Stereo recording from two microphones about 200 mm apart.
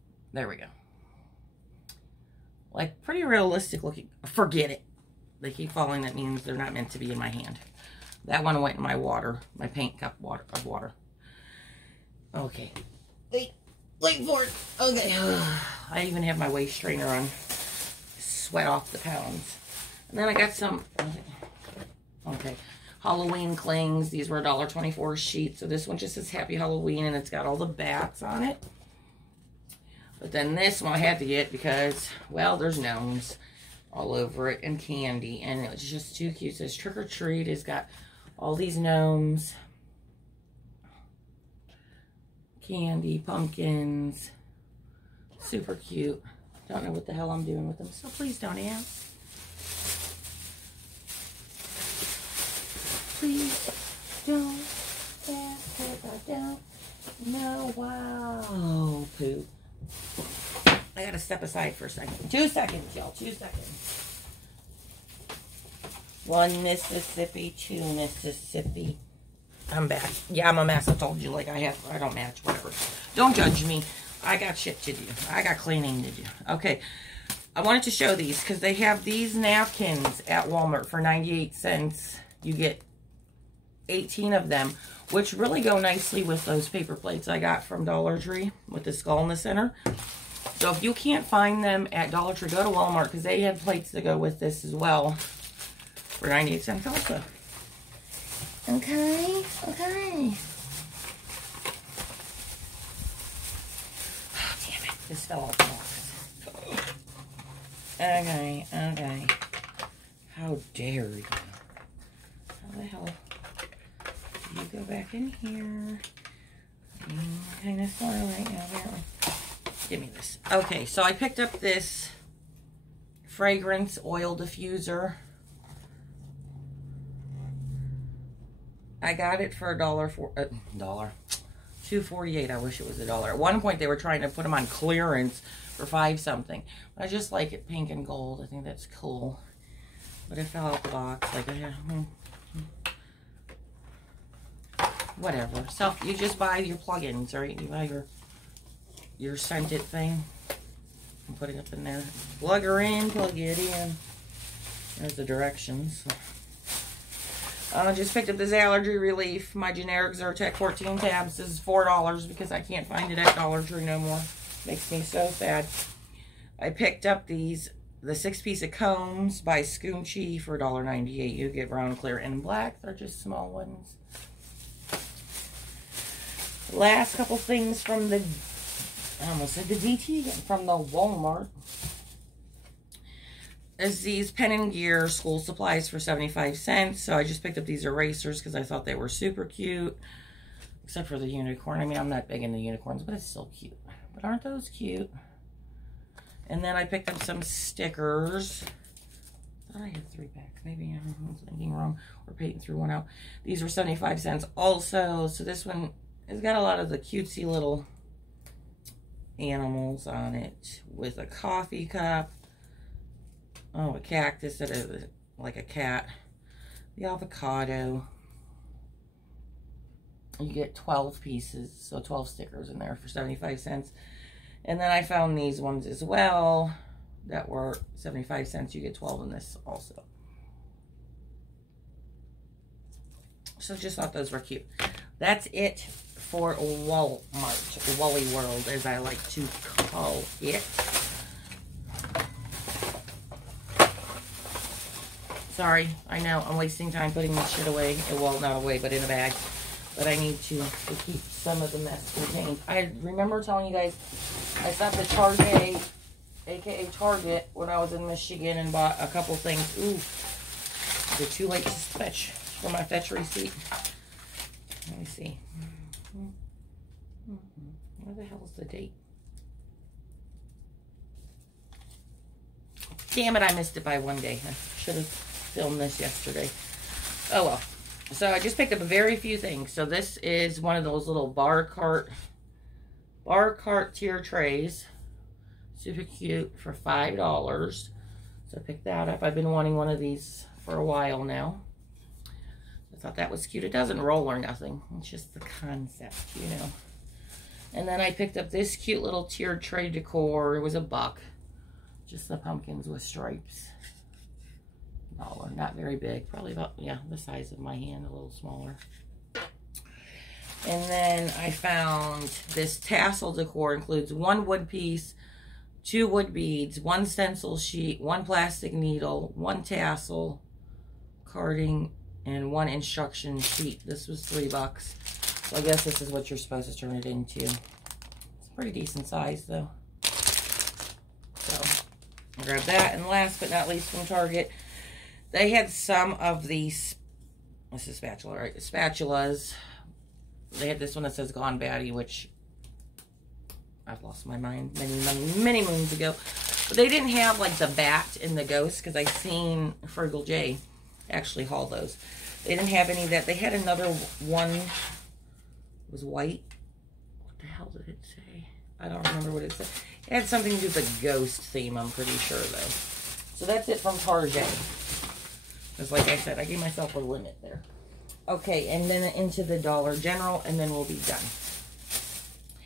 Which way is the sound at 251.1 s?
15° left (ahead or behind).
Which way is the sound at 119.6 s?
Centre (ahead or behind).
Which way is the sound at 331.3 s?
15° right (ahead or behind).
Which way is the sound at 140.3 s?
Centre (ahead or behind).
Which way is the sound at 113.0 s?
10° right (ahead or behind).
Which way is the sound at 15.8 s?
Centre (ahead or behind).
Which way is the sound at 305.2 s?
5° left (ahead or behind).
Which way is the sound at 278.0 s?
Centre (ahead or behind).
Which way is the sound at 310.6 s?
15° right (ahead or behind).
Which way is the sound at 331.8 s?
5° left (ahead or behind).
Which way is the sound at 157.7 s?
5° right (ahead or behind).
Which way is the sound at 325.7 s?
15° right (ahead or behind).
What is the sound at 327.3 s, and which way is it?
Speech, 15° right (ahead or behind).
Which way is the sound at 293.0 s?
Centre (ahead or behind).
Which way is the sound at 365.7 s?
Centre (ahead or behind).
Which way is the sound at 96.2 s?
Centre (ahead or behind).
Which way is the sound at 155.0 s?
Centre (ahead or behind).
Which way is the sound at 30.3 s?
Centre (ahead or behind).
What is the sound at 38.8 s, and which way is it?
Speech, 15° left (ahead or behind).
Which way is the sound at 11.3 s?
10° left (ahead or behind).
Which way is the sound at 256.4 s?
15° right (ahead or behind).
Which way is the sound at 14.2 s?
30° left (ahead or behind).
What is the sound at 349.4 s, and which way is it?
Speech, centre (ahead or behind).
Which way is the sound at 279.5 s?
Centre (ahead or behind).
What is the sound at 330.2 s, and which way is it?
Crumpling, 15° right (ahead or behind).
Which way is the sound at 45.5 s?
Centre (ahead or behind).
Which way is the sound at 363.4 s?
15° right (ahead or behind).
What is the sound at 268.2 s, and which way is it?
Speech, centre (ahead or behind).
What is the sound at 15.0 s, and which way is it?
Speech, 15° left (ahead or behind).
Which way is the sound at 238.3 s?
Centre (ahead or behind).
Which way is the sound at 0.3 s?
Centre (ahead or behind).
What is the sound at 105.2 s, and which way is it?
Speech, centre (ahead or behind).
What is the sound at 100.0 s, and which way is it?
Speech, centre (ahead or behind).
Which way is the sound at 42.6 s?
10° left (ahead or behind).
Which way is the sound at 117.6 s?
Centre (ahead or behind).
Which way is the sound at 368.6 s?
15° left (ahead or behind).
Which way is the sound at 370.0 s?
Centre (ahead or behind).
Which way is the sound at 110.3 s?
5° right (ahead or behind).